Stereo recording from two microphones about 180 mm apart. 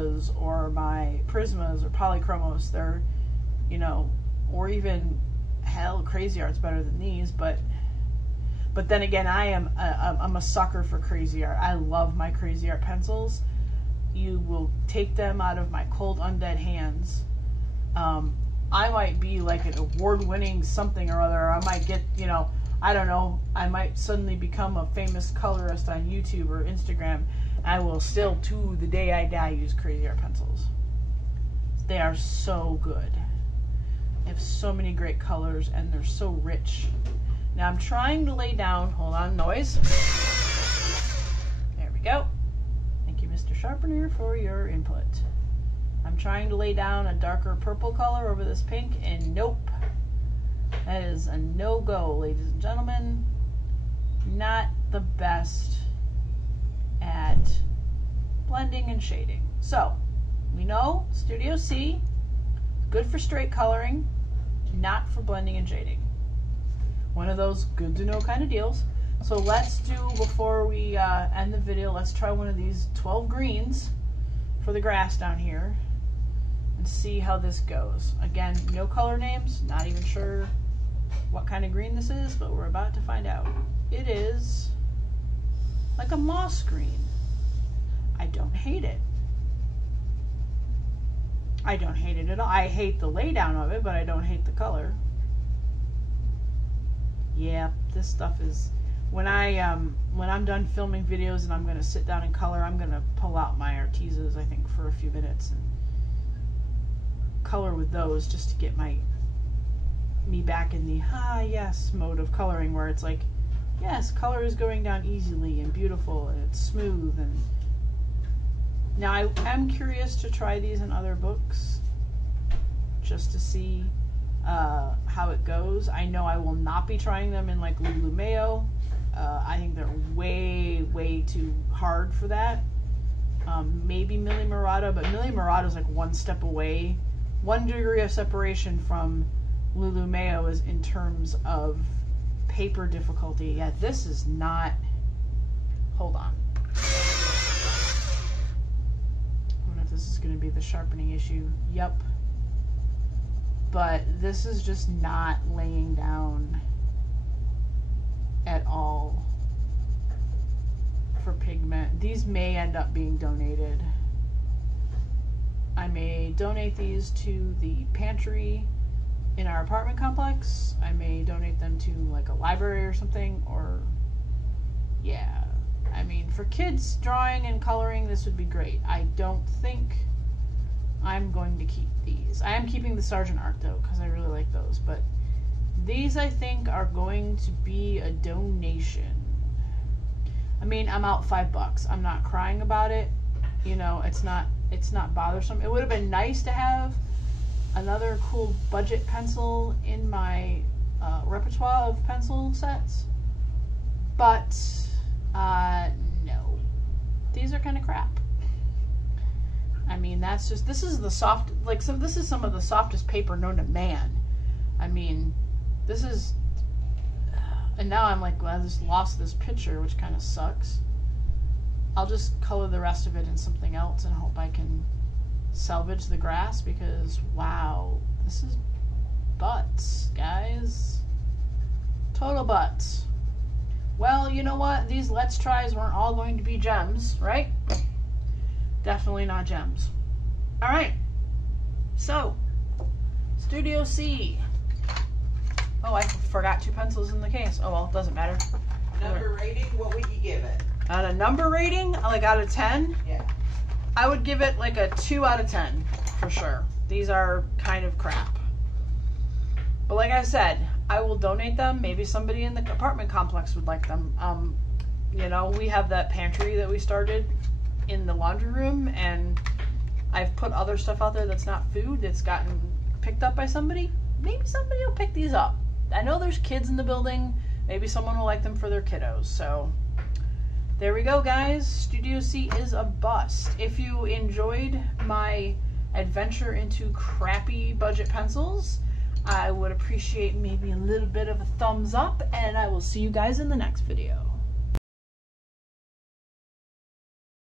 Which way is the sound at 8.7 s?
5° right (ahead or behind).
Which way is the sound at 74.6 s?
5° right (ahead or behind).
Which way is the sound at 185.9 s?
Centre (ahead or behind).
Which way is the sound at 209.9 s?
5° left (ahead or behind).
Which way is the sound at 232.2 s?
Centre (ahead or behind).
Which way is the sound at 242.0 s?
5° right (ahead or behind).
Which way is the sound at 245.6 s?
5° right (ahead or behind).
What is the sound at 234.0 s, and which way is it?
A woman's voice, centre (ahead or behind).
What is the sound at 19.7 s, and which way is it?
A woman's voice, 20° right (ahead or behind).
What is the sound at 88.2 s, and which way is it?
Speech, 5° right (ahead or behind).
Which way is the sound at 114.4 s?
5° right (ahead or behind).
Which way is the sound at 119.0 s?
5° right (ahead or behind).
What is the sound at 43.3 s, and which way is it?
A woman's voice, 5° right (ahead or behind).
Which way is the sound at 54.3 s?
5° right (ahead or behind).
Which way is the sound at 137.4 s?
5° right (ahead or behind).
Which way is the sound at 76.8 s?
10° right (ahead or behind).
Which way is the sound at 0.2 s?
10° right (ahead or behind).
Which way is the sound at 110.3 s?
5° right (ahead or behind).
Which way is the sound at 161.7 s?
Centre (ahead or behind).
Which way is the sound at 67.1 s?
10° right (ahead or behind).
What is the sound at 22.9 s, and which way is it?
A woman's voice, 10° right (ahead or behind).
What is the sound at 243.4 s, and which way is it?
A woman's voice, 10° right (ahead or behind).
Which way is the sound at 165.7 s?
Centre (ahead or behind).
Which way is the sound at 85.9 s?
5° right (ahead or behind).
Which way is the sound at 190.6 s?
Centre (ahead or behind).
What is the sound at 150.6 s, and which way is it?
Speech, centre (ahead or behind).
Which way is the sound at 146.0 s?
5° left (ahead or behind).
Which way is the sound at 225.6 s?
Centre (ahead or behind).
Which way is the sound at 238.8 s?
5° right (ahead or behind).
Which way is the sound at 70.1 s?
15° right (ahead or behind).